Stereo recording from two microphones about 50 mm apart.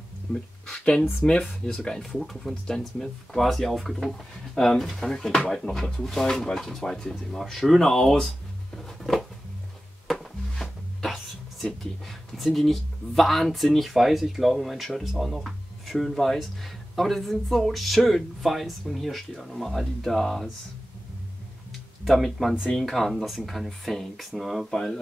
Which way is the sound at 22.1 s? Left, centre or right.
Centre.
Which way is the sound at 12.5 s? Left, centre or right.
Centre.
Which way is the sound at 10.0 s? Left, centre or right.
Centre.